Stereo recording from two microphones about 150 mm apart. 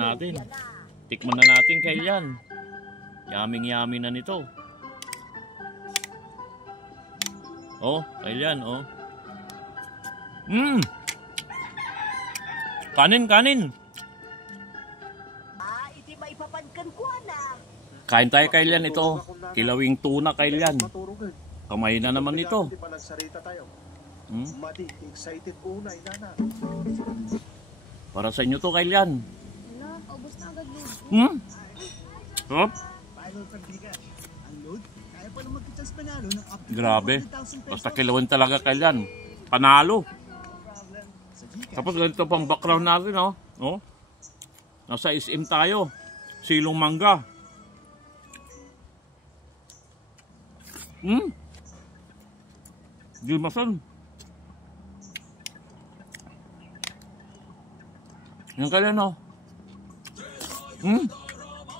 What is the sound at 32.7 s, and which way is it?
Music, 40° left (ahead or behind).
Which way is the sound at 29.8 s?
40° left (ahead or behind).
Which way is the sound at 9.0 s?
30° left (ahead or behind).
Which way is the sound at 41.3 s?
25° right (ahead or behind).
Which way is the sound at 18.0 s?
25° right (ahead or behind).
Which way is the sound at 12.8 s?
60° right (ahead or behind).